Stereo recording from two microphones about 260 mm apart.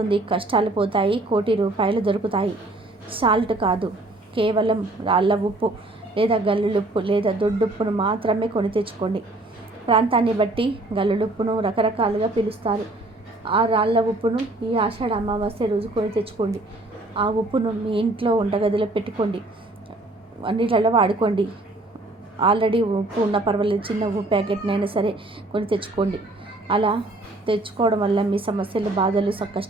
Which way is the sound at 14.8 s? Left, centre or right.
Right.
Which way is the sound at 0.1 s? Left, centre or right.
Centre.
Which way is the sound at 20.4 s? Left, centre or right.
Centre.